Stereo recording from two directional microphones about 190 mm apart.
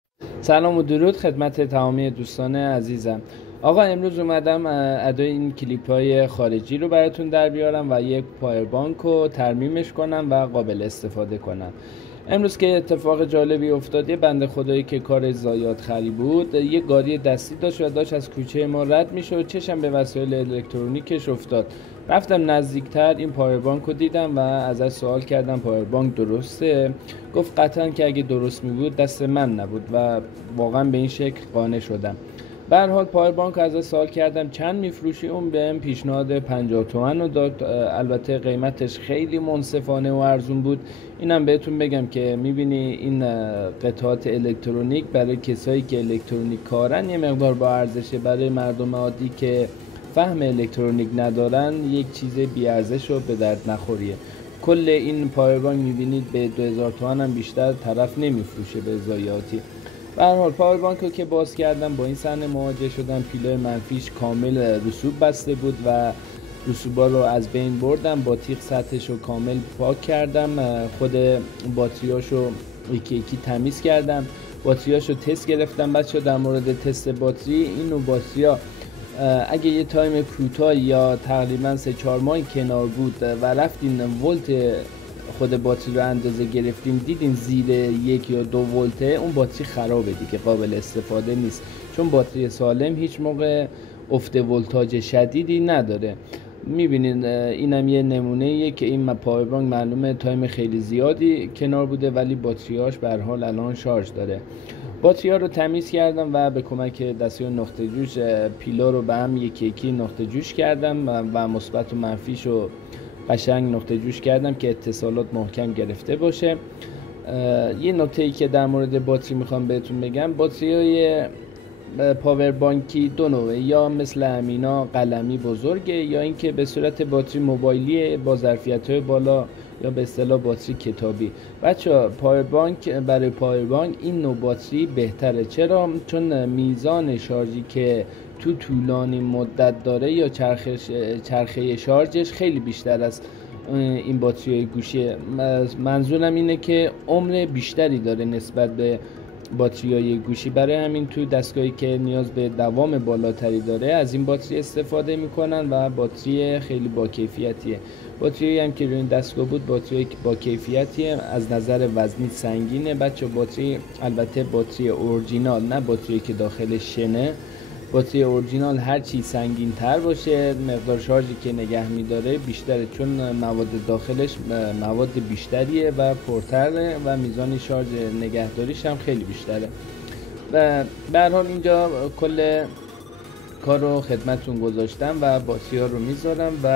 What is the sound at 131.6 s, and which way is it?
Speech, 20° left (ahead or behind).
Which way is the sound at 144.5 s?
20° left (ahead or behind).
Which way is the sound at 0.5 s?
20° left (ahead or behind).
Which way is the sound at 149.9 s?
20° left (ahead or behind).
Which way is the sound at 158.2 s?
20° left (ahead or behind).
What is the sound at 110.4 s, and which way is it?
Speech, 25° left (ahead or behind).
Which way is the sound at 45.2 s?
20° left (ahead or behind).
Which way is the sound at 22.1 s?
25° left (ahead or behind).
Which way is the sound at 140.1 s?
20° left (ahead or behind).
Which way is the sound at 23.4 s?
25° left (ahead or behind).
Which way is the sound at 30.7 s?
20° left (ahead or behind).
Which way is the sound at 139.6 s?
25° left (ahead or behind).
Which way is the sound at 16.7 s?
20° left (ahead or behind).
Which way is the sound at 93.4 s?
20° left (ahead or behind).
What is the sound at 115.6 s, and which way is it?
Speech, 20° left (ahead or behind).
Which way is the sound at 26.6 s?
25° left (ahead or behind).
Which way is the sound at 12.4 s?
20° left (ahead or behind).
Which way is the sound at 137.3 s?
30° left (ahead or behind).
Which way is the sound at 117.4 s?
25° left (ahead or behind).